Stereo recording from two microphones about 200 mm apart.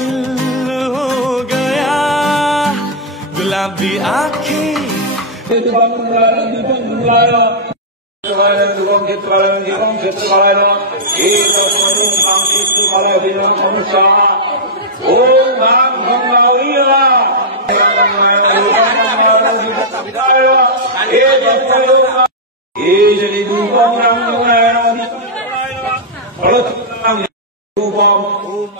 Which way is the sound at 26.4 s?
50° right (ahead or behind).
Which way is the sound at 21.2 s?
50° right (ahead or behind).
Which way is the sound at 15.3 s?
50° right (ahead or behind).